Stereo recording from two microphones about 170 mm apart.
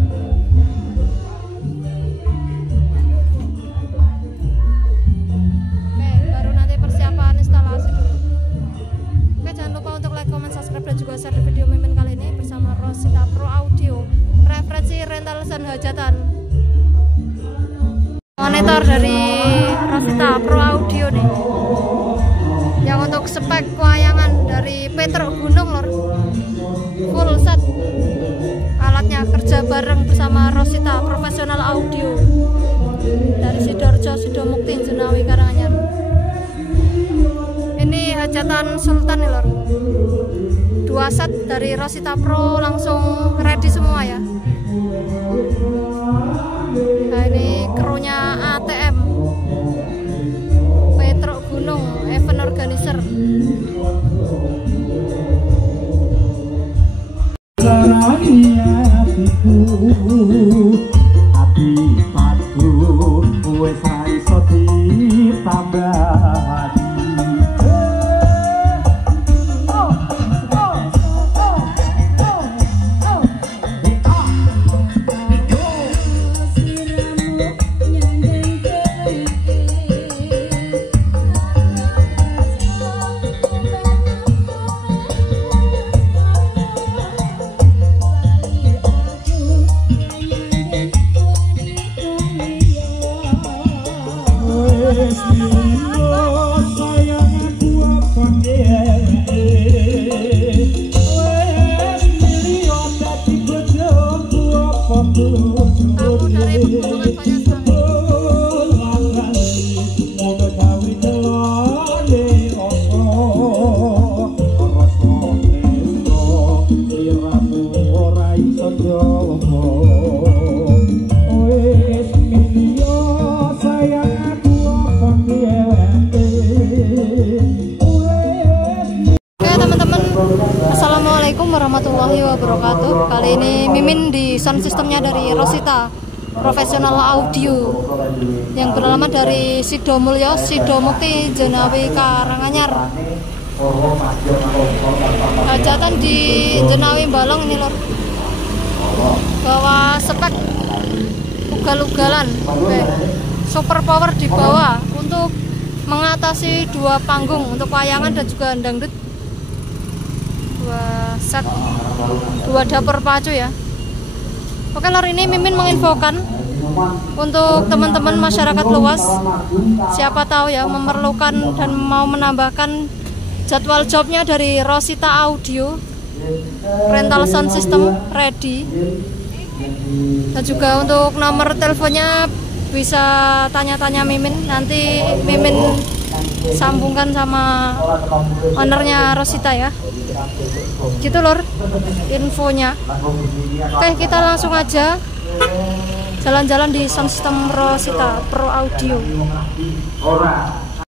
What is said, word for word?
Juga share video mimin kali ini bersama Rosita Pro Audio, referensi rental dan hajatan. Monitor dari Rosita Pro Audio nih, yang untuk spek wayangan dari Peter Gunung lor, full set. Alatnya kerja bareng bersama Rosita Professional Audio dari Sidoarjo, Sidomukti, Jenawi, Karanganyar. Ini hajatan Sultan nih lor. Dua set dari Rosita Pro langsung ready semua ya. Nah ini krunya A T M Petro Gunung Event Organizer. Assalamualaikum warahmatullahi wabarakatuh. Kali ini mimin di sound systemnya dari Rosita Professional Audio yang beralamat dari Sidomulyo, Sidomukti, Jenawi, Karanganyar. Hajatan di Jenawi Balong ini lor, bawa spek ugal-ugalan, super power di bawah untuk mengatasi dua panggung untuk wayangan dan juga dangdut. Dua set, dua dapur pacu ya. Oke lor, ini mimin menginfokan untuk teman-teman masyarakat luas, siapa tahu ya memerlukan dan mau menambahkan jadwal jobnya dari Rosita Audio, rental sound system ready. Dan juga untuk nomor teleponnya bisa tanya-tanya mimin, nanti mimin sambungkan sama ownernya Rosita ya. Gitu lor infonya. Oke, kita langsung aja jalan-jalan di sound system Rosita Pro Audio.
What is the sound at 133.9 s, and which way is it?
Speech, 55° left (ahead or behind).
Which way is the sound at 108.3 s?
40° left (ahead or behind).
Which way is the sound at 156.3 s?
30° left (ahead or behind).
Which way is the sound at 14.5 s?
10° right (ahead or behind).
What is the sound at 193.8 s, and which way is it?
Speech, 30° left (ahead or behind).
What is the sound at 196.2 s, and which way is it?
Speech, 30° left (ahead or behind).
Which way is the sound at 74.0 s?
50° left (ahead or behind).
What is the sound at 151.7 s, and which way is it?
Speech, 25° left (ahead or behind).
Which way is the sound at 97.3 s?
60° left (ahead or behind).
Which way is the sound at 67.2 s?
15° left (ahead or behind).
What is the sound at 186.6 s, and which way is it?
Speech, 30° left (ahead or behind).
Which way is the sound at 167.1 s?
30° left (ahead or behind).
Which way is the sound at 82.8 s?
30° left (ahead or behind).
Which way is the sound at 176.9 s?
25° left (ahead or behind).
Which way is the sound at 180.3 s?
20° left (ahead or behind).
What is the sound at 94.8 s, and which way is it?
Music, 35° left (ahead or behind).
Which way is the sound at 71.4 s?
35° left (ahead or behind).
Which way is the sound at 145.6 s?
45° left (ahead or behind).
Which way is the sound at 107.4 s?
65° left (ahead or behind).